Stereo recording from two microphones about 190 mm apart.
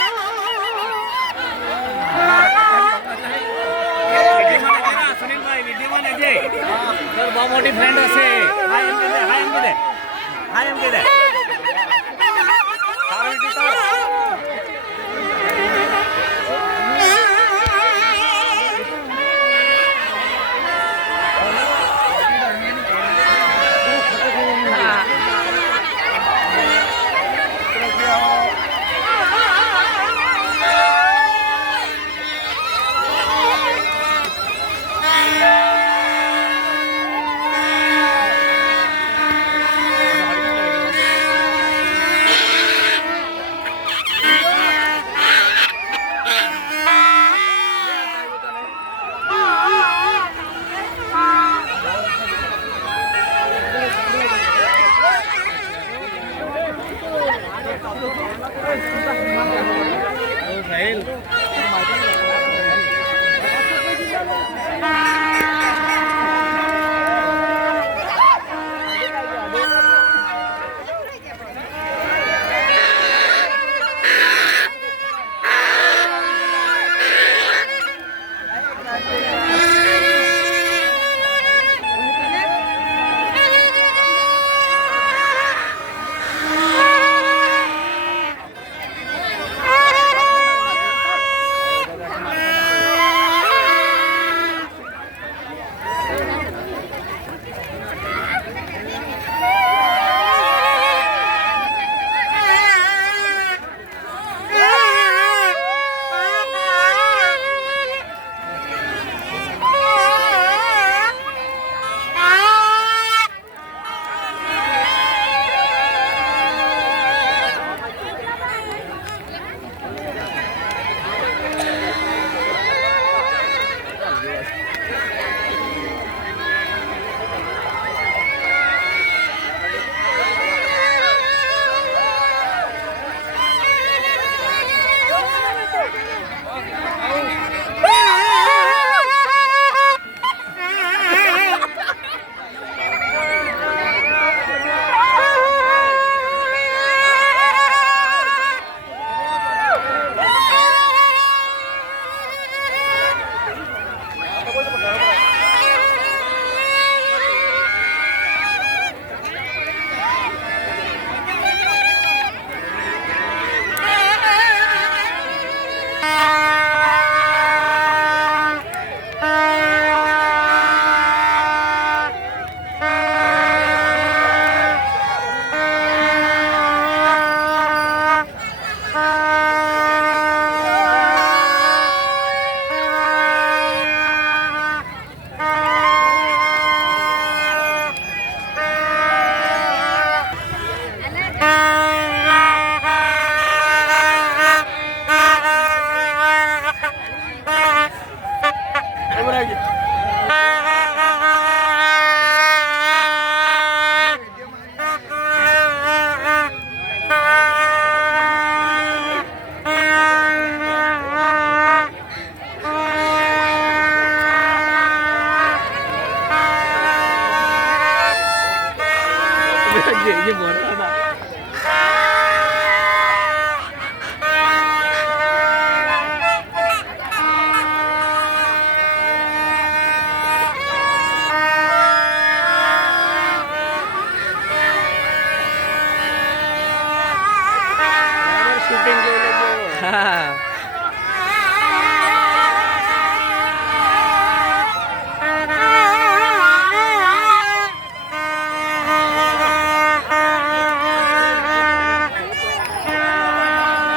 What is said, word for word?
સુનિલભાઈ વિદ્યમાન અજય બહુ મોટી ફ્રેન્ડ હશે. હાય એમ કીધે હાય એમ કીધે હાય એમ કીધે ये बोल रहा था शूटिंग ले ले हाँ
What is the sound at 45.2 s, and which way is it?
Honk, 50° right (ahead or behind).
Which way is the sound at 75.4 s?
Centre (ahead or behind).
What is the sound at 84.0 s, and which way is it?
Wind instrument, 25° right (ahead or behind).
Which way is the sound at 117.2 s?
65° right (ahead or behind).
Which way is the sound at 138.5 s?
5° right (ahead or behind).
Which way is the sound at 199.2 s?
5° left (ahead or behind).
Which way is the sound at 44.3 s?
50° right (ahead or behind).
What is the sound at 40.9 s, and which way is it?
Music, 65° right (ahead or behind).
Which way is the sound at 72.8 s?
20° right (ahead or behind).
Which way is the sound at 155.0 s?
45° right (ahead or behind).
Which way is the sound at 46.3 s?
40° right (ahead or behind).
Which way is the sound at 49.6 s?
20° left (ahead or behind).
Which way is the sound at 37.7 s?
70° right (ahead or behind).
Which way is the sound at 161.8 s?
85° right.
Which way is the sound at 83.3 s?
25° right (ahead or behind).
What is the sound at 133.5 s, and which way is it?
Music, 40° right (ahead or behind).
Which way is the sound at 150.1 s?
15° right (ahead or behind).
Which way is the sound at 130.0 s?
60° right (ahead or behind).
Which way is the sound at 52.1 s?
55° right (ahead or behind).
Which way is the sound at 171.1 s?
70° left (ahead or behind).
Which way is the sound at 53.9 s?
55° right (ahead or behind).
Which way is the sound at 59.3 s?
60° right (ahead or behind).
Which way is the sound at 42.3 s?
50° right (ahead or behind).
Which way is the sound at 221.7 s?
Centre (ahead or behind).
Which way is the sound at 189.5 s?
20° left (ahead or behind).